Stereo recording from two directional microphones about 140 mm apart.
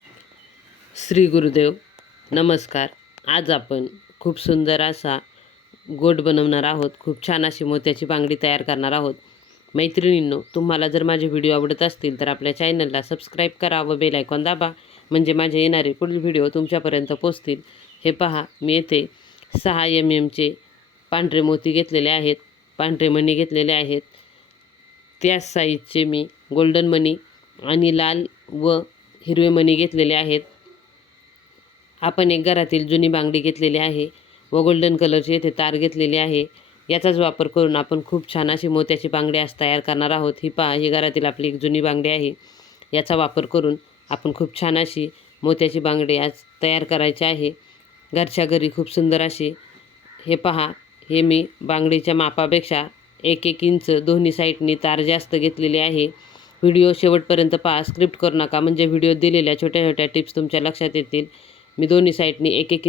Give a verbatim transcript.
श्री गुरुदेव नमस्कार. आज आपण खूप सुंदर असा गोट बनवणार आहोत. खूप छान अशी मोत्याची बांगडी तयार करणार आहोत. मैत्रिणींनो, तुम्हाला जर माझे व्हिडिओ आवडत असतील तर आपल्या चॅनलला सबस्क्राईब करा व बेल आयकॉन दाबा, म्हणजे माझे येणारे पुढील व्हिडिओ तुमच्यापर्यंत पोहोचतील. हे पहा, मी येथे सहा एम एमचे पांढरे मोती घेतलेले आहेत, पांढरे मणी घेतलेले आहेत. त्याच साईजचे मी गोल्डन मणी आणि लाल व हिरवे मणी घेतलेले आहेत. आपण एक घरातील जुनी बांगडी घेतलेली आहे व गोल्डन कलरची येथे तार घेतलेली आहे. याचाच वापर करून आपण खूप छान अशी मोत्याची बांगडी आज तयार करणार आहोत. ही पहा, ही घरातील आपली एक जुनी बांगडी आहे. याचा वापर करून आपण खूप छान अशी मोत्याची बांगडी आज तयार करायची आहे. घरच्या घरी खूप सुंदर अशी. हे पहा, हे मी बांगडीच्या मापापेक्षा एक एक इंच दोन्ही साईडनी तार जास्त घेतलेली आहे. व्हिडिओ शेवटपर्यंत पहा, स्क्रिप्ट करू नका, म्हणजे व्हिडिओ दिलेल्या छोट्या छोट्या टिप्स तुमच्या लक्षात येतील. मी दोन्ही साईडनी एक एक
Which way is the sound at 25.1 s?
55° left (ahead or behind).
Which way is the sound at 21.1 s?
40° left (ahead or behind).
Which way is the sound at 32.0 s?
45° left (ahead or behind).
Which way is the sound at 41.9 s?
45° left (ahead or behind).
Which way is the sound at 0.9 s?
55° left (ahead or behind).